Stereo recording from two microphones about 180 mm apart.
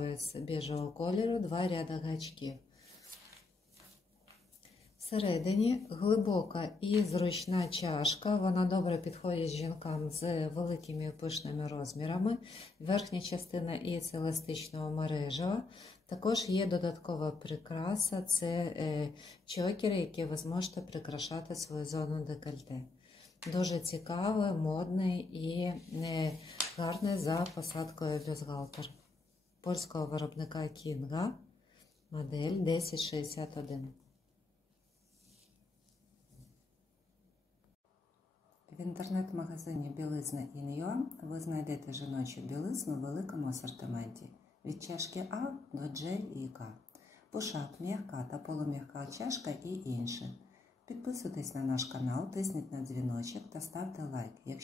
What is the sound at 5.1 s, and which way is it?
Speech, 30° left (ahead or behind).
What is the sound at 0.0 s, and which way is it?
Speech, 30° left (ahead or behind).